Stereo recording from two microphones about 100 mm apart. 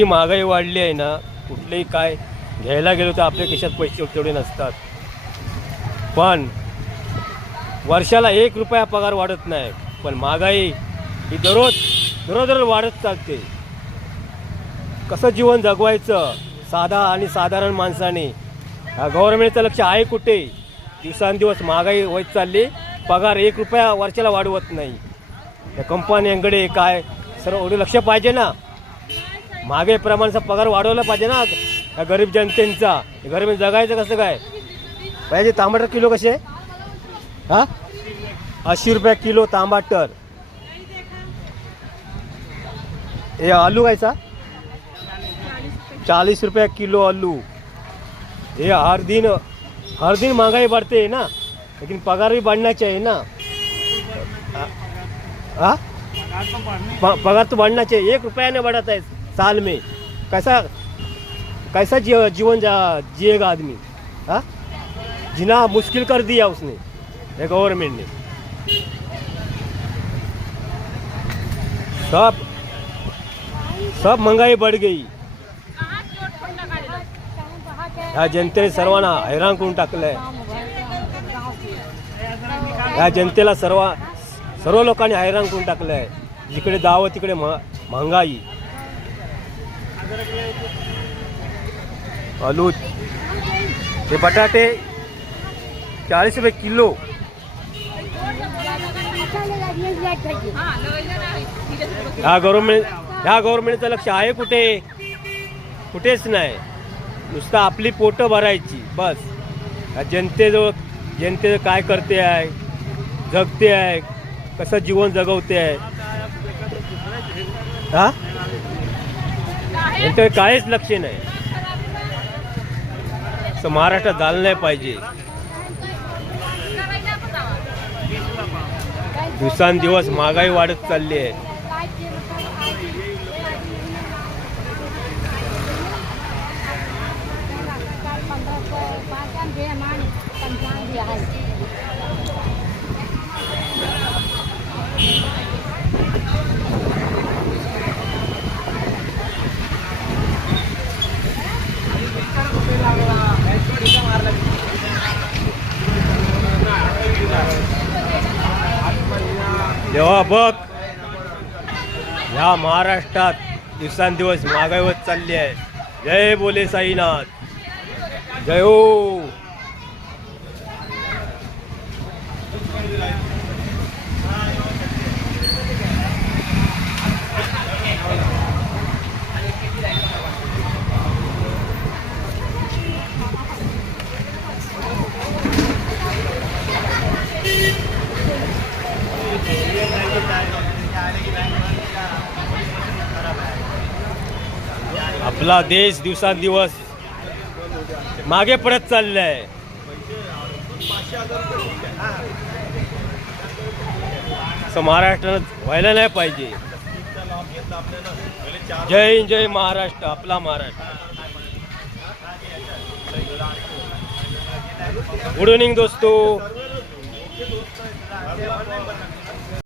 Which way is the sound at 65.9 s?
25° right (ahead or behind).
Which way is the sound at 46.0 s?
35° right (ahead or behind).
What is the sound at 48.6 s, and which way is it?
Speech, 20° right (ahead or behind).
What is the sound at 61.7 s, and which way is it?
Speech, 30° right (ahead or behind).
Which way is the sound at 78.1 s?
20° right (ahead or behind).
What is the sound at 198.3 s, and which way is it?
Speech, centre (ahead or behind).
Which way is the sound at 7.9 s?
15° right (ahead or behind).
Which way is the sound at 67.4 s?
15° right (ahead or behind).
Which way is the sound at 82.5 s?
35° right (ahead or behind).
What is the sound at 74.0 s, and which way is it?
Speech, 30° right (ahead or behind).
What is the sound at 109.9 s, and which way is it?
Speech, 10° right (ahead or behind).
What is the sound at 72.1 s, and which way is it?
Speech, 20° right (ahead or behind).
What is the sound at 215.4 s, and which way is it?
Speech, 5° left (ahead or behind).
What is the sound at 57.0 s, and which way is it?
Speech, 25° right (ahead or behind).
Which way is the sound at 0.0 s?
5° right (ahead or behind).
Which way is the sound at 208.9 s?
Centre (ahead or behind).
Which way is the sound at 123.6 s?
Centre (ahead or behind).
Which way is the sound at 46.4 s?
60° right (ahead or behind).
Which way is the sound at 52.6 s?
30° right (ahead or behind).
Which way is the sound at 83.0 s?
30° right (ahead or behind).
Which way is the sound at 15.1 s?
20° right (ahead or behind).